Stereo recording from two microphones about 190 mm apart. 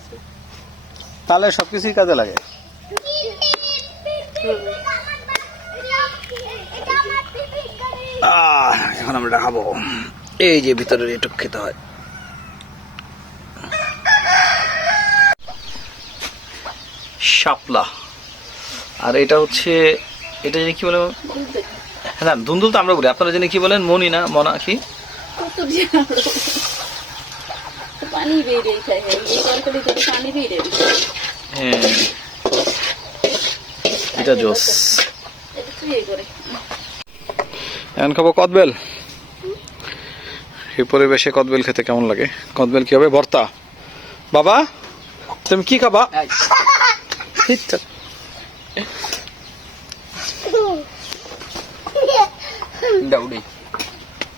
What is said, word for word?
তাহলে সবকিছুই কাজে লাগে। এখন আমরা খাবো। এই যে ভিতরের এটুক খেতে হয়। শাপলা, আর এটা হচ্ছে এটা যে কি বলে না ধুন্দুল তো আমরা বলি, আপনারা জেনে কি বলেন? মনি না মনা কি? হ্যাঁ এটা জোস। এখন খাবো কদবেল। এই পরিবেশে কদবেল খেতে কেমন লাগে? কদবেল কি হবে? ভর্তা। বাবা তুমি কি খাবা?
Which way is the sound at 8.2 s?
20° left (ahead or behind).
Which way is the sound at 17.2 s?
Centre (ahead or behind).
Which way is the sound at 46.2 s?
20° left (ahead or behind).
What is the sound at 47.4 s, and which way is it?
Speech, 20° right (ahead or behind).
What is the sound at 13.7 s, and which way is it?
Chicken, 60° right (ahead or behind).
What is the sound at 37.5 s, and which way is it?
Speech, centre (ahead or behind).